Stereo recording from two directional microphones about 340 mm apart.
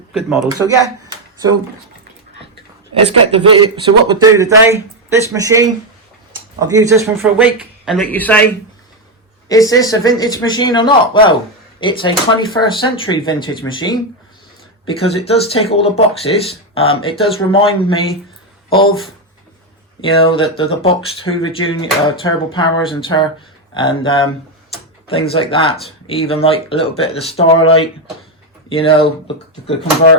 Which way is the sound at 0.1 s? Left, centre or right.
Centre.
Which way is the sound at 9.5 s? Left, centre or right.
Centre.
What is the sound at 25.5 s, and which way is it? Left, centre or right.
Speech, centre.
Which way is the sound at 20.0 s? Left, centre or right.
Centre.